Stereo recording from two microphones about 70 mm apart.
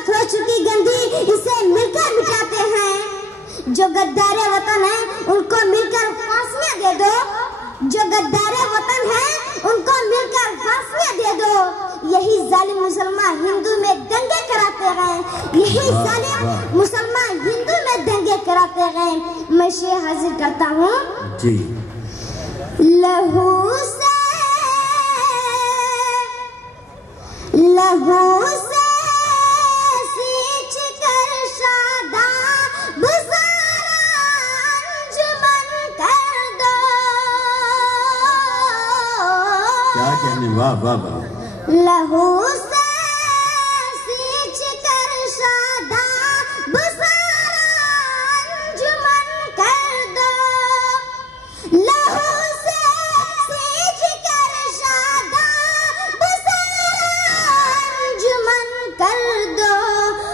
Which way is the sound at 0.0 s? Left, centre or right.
Left.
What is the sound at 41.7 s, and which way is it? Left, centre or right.
Child singing, left.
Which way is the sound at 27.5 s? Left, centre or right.
Left.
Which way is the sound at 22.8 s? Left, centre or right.
Left.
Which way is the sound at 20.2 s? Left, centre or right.
Left.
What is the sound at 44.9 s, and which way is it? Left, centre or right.
Music, left.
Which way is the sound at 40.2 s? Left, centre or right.
Left.